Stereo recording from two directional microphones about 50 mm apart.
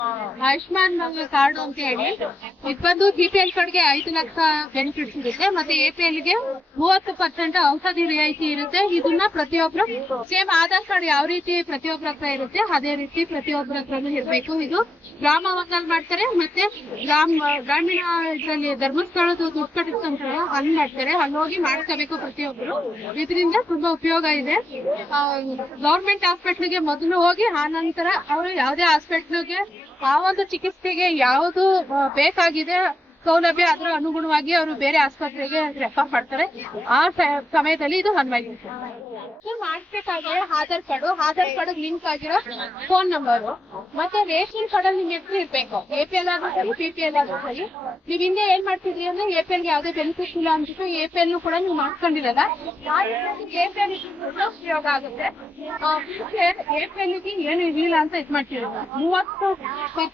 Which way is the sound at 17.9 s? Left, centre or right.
Left.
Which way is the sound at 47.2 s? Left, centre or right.
Centre.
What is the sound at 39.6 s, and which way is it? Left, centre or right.
Speech, centre.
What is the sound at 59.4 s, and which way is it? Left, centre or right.
Speech, centre.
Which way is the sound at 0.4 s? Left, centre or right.
Centre.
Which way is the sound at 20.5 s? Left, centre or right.
Centre.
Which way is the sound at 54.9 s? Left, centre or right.
Centre.